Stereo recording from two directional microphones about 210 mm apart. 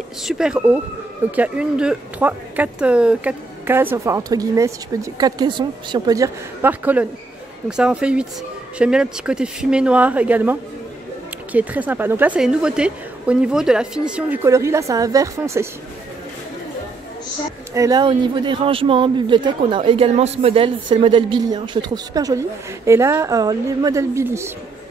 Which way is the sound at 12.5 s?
5° right (ahead or behind).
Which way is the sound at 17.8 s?
20° right (ahead or behind).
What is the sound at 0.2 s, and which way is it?
Speech, centre (ahead or behind).